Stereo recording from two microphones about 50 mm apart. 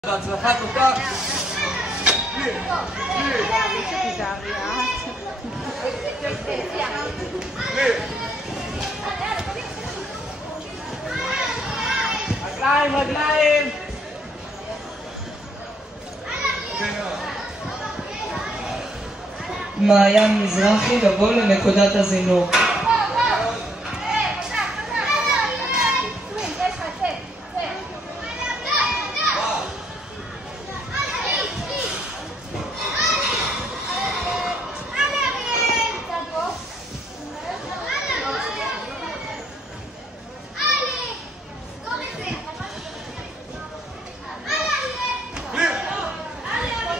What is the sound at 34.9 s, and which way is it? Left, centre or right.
Children playing, centre.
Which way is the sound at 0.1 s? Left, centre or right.
Centre.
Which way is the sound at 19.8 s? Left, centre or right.
Centre.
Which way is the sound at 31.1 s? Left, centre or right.
Centre.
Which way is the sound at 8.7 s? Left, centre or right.
Centre.